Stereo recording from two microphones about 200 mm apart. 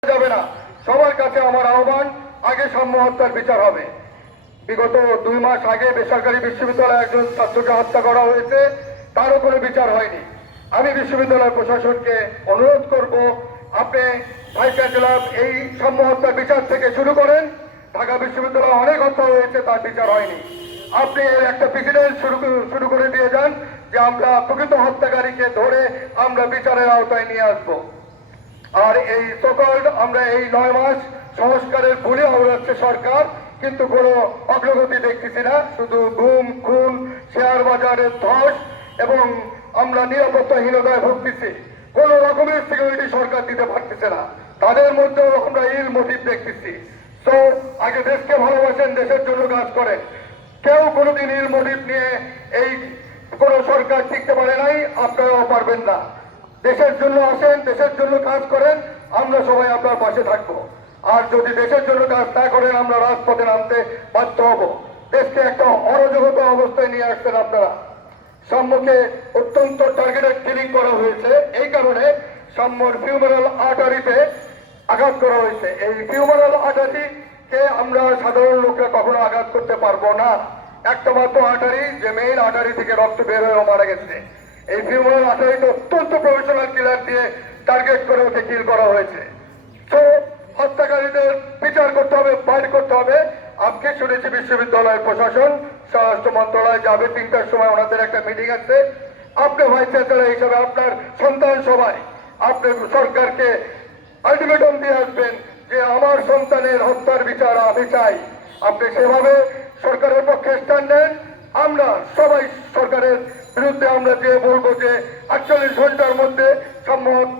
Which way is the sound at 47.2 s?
60° left (ahead or behind).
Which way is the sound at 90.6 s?
60° left (ahead or behind).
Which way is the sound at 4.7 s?
65° left (ahead or behind).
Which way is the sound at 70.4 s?
65° left (ahead or behind).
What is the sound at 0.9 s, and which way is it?
A man's voice, 65° left (ahead or behind).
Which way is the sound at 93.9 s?
60° left (ahead or behind).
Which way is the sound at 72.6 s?
60° left (ahead or behind).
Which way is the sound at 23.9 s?
60° left (ahead or behind).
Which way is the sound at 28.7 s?
60° left (ahead or behind).